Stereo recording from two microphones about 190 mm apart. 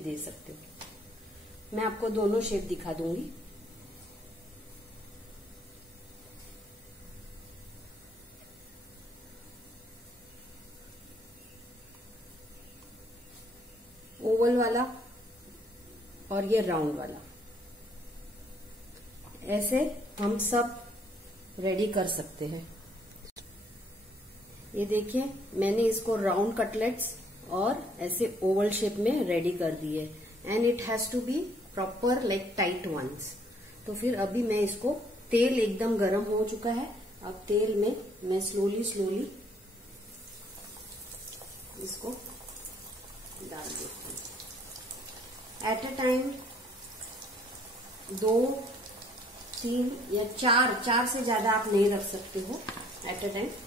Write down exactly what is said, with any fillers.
दे सकते हो। मैं आपको दोनों शेप दिखा दूंगी। ओवल वाला और ये राउंड वाला, ऐसे हम सब रेडी कर सकते हैं। ये देखिए मैंने इसको राउंड कटलेट्स और ऐसे ओवल शेप में रेडी कर दिए and it has to be proper like tight once. तो फिर अभी मैं इसको, तेल एकदम गर्म हो चुका है, अब तेल में मैं स्लोली स्लोली इसको डाल देती हूँ। एट अ टाइम दो तीन या चार चार से ज्यादा आप नहीं रख सकते हो एट अ टाइम,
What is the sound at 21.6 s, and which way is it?
A woman's voice, 20° right (ahead or behind).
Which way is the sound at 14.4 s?
15° right (ahead or behind).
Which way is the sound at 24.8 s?
10° right (ahead or behind).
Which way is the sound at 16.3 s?
10° right (ahead or behind).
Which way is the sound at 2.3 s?
Centre (ahead or behind).